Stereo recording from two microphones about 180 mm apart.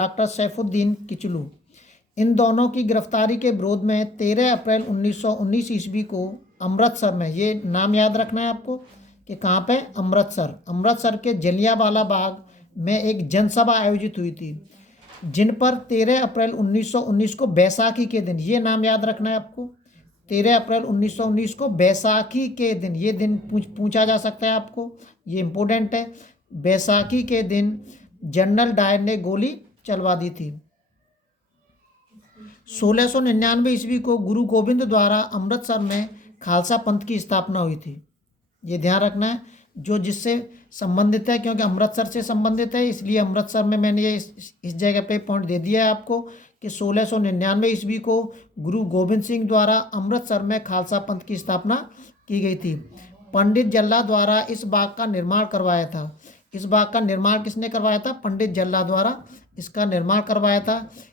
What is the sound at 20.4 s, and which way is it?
Speech, 40° left (ahead or behind).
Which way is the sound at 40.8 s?
50° left (ahead or behind).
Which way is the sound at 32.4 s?
50° left (ahead or behind).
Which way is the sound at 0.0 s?
40° left (ahead or behind).